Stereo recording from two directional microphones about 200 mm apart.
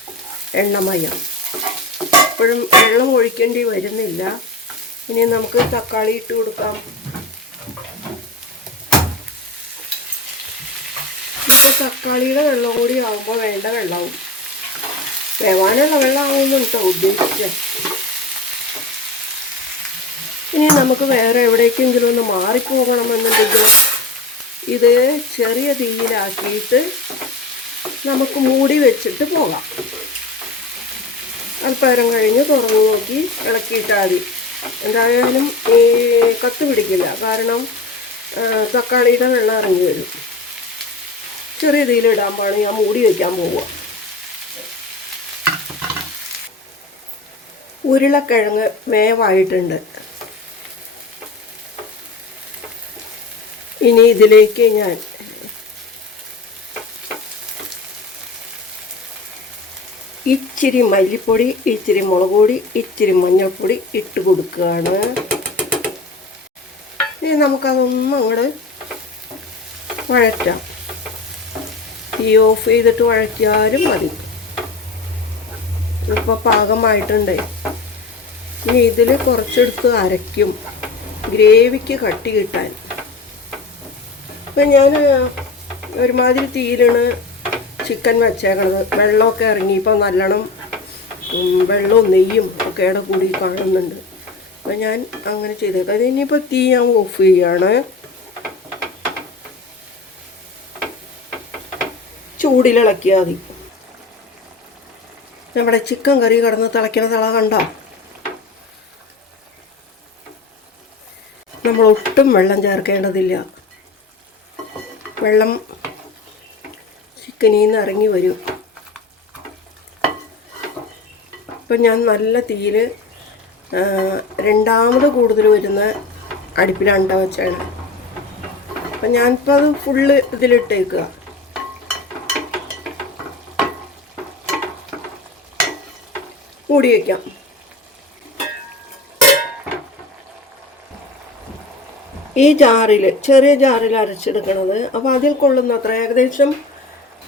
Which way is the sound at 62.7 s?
40° left (ahead or behind).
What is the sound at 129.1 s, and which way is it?
Speech, 55° left (ahead or behind).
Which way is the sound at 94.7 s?
55° left (ahead or behind).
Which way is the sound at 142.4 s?
35° left (ahead or behind).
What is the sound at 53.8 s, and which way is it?
Speech, 55° left (ahead or behind).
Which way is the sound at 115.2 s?
55° left (ahead or behind).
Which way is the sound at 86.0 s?
55° left (ahead or behind).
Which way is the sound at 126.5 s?
55° left (ahead or behind).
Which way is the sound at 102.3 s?
40° left (ahead or behind).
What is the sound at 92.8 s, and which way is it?
Speech, 55° left (ahead or behind).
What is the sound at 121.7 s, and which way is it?
Speech, 50° left (ahead or behind).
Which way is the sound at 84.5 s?
55° left (ahead or behind).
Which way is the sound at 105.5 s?
60° left (ahead or behind).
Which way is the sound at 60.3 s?
40° left (ahead or behind).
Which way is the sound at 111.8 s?
50° left (ahead or behind).